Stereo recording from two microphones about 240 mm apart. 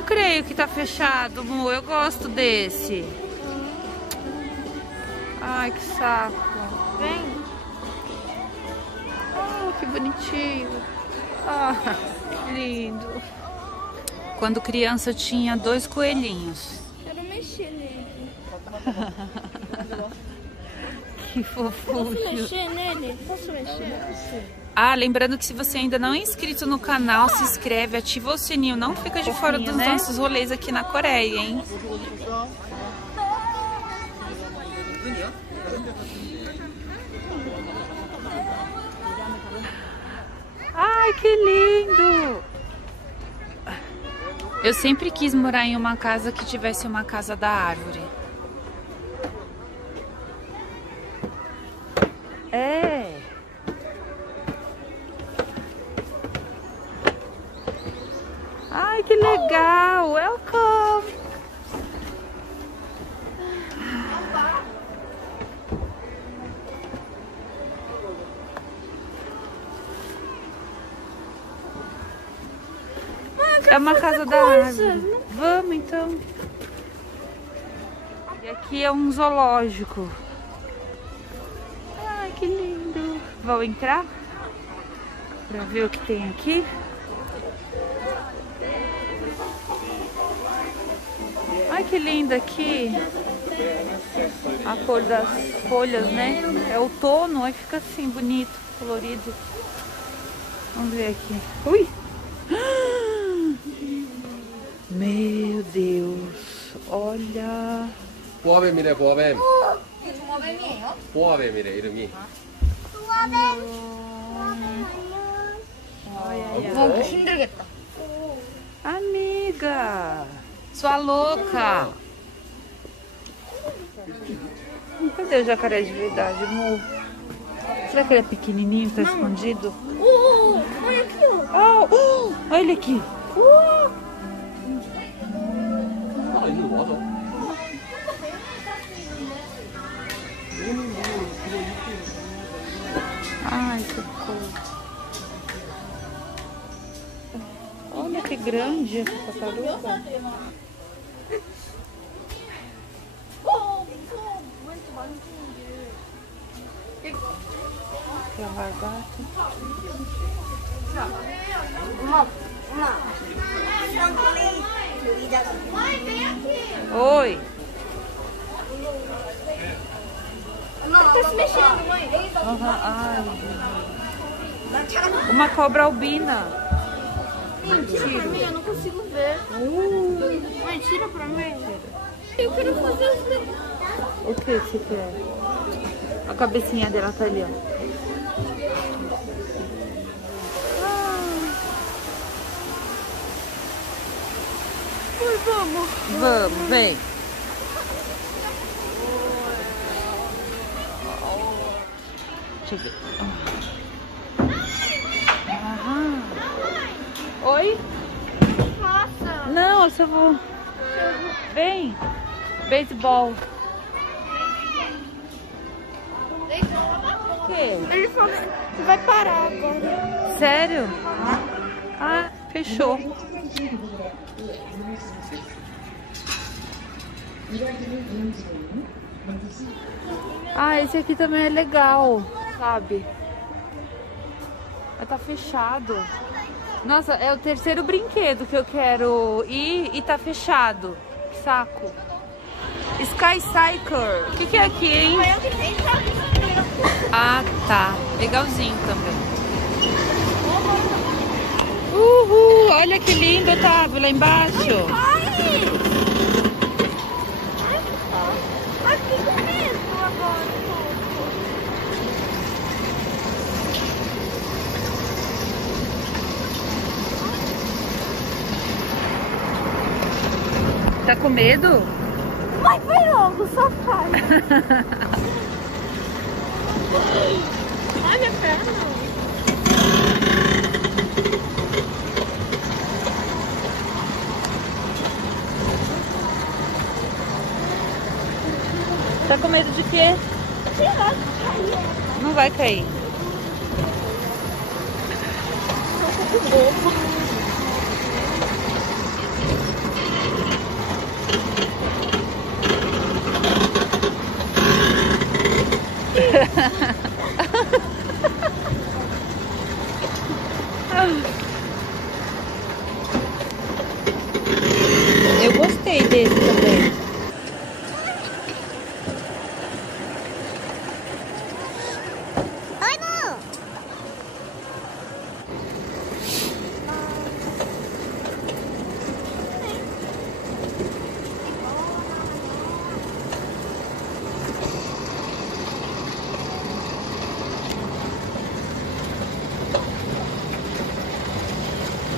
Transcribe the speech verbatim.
Eu creio que tá fechado, Mu. Eu gosto desse. Ai, que saco. Vem. Oh, que bonitinho. Ah, lindo. Quando criança tinha dois coelhinhos. Quero mexer nele. Que fofura. Posso mexer nele? Posso mexer? Ah, lembrando que se você ainda não é inscrito no canal, se inscreve, ativa o sininho, não fica de fora dos né? nossos rolês aqui na Coreia, hein? Ai, que lindo! Eu sempre quis morar em uma casa que tivesse uma casa da árvore. É. Ai, que legal! Welcome! É uma casa da árvore. Vamos então. E aqui é um zoológico. Ai, que lindo. Vou entrar pra ver o que tem aqui. Ai, que lindo aqui. A cor das folhas, né? É outono, aí fica assim, bonito, colorido. Vamos ver aqui. Ui! Meu Deus, olha. 보아뱀이래, 보아뱀. 이게 도마뱀이에요? 보아뱀이래, 이름이. 보아뱀. 보아뱀. 힘들겠다. Amiga, sua louca. Cadê o jacaré de verdade, amor? Será que ele é pequenininho, tá Não. escondido? Oh, olha aqui, ó. Oh, oh, olha ele aqui. Oh. Ai, que coisa. Olha que grande essa tartaruga. Que lagarto. Oi. Tá se mexendo, mãe. Uhum. Ai. Uma cobra albina. Mãe, tira pra mim, eu não consigo ver. Uh. Mãe, tira pra mim. Eu quero fazer os dedos. O que você quer? A cabecinha dela tá ali, ó. Oi, vamos. Vamos, vem. Deixa eu ver. Ah. Oi? Nossa. Não, eu só vou... Vem. Beisebol. O quê? Ele falou que vai parar agora. Sério? Ah, fechou. Ah, esse aqui também é legal, sabe? Mas tá fechado. Nossa, é o terceiro brinquedo que eu quero ir e tá fechado. Que saco. Sky Cycle. O que, que é aqui, hein? Ah, tá. Legalzinho também. Uhul! Olha que lindo, Otávio, lá embaixo. Tá com medo? Mas foi longo, só faz. Olha a perna. Tá com medo de quê? Sei lá, cair. Não vai cair. Tô com bobo. Eu gostei desse também. Oi, não.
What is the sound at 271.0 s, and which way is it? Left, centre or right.
Speech, right.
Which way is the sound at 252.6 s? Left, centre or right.
Left.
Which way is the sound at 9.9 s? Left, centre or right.
Centre.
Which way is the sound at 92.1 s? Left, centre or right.
Centre.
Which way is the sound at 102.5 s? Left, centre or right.
Centre.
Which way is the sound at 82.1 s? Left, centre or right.
Centre.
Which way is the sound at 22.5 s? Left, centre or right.
Left.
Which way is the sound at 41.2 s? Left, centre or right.
Centre.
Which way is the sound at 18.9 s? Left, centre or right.
Centre.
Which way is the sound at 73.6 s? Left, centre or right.
Centre.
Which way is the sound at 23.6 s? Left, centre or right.
Left.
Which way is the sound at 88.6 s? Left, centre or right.
Left.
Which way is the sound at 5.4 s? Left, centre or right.
Centre.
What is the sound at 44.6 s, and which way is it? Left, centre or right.
A woman's voice, centre.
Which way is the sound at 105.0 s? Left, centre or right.
Centre.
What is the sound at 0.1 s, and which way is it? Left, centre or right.
Speech, centre.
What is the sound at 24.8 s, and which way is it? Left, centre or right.
A woman's voice, centre.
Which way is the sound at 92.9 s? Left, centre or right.
Left.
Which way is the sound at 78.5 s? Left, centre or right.
Centre.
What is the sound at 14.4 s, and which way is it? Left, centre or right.
Speech, centre.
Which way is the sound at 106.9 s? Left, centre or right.
Centre.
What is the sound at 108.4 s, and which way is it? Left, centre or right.
Speech, right.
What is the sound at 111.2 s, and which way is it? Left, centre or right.
Speech, right.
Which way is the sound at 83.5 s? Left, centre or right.
Centre.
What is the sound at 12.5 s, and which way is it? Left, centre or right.
Speech, centre.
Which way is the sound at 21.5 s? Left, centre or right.
Centre.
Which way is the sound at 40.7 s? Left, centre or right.
Centre.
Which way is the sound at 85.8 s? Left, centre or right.
Centre.